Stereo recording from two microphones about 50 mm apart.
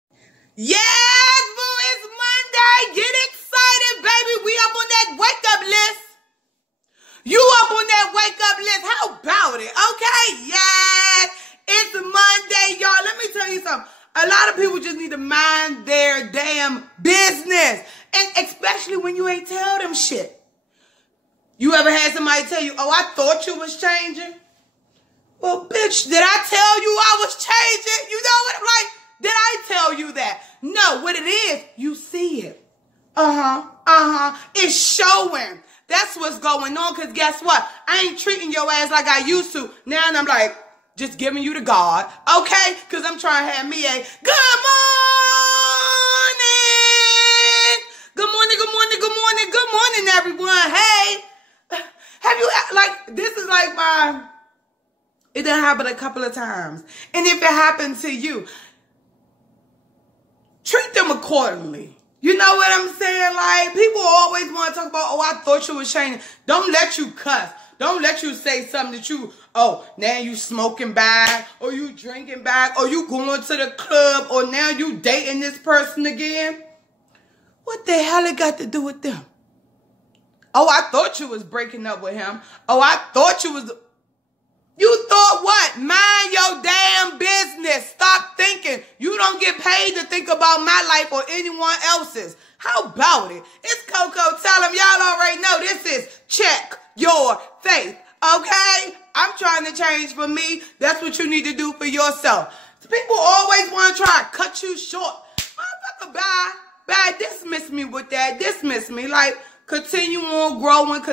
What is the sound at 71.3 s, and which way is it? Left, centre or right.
Speech, centre.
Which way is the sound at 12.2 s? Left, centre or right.
Centre.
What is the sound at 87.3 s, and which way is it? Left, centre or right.
Speech, centre.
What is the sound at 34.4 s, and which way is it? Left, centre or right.
Child singing, centre.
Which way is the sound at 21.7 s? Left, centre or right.
Centre.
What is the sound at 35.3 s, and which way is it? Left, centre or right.
A woman's voice, centre.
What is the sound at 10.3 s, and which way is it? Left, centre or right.
Speech, centre.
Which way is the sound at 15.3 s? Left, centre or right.
Centre.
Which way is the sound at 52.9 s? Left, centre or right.
Left.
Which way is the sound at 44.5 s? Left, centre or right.
Left.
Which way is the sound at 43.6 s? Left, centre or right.
Centre.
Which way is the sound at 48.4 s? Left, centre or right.
Centre.